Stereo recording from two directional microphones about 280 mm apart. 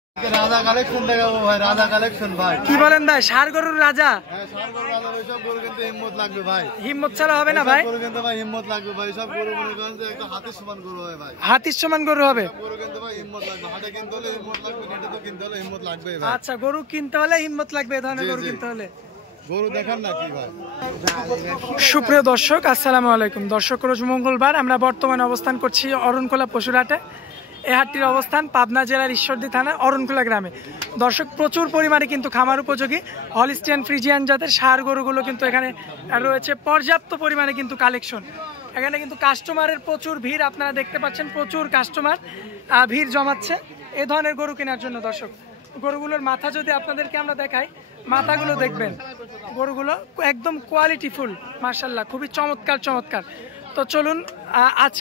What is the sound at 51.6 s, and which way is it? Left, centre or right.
Speech, centre.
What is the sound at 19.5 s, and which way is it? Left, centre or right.
Speech, right.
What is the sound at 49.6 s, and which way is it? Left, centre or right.
A woman's voice, left.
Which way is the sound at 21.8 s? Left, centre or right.
Centre.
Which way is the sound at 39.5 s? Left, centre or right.
Left.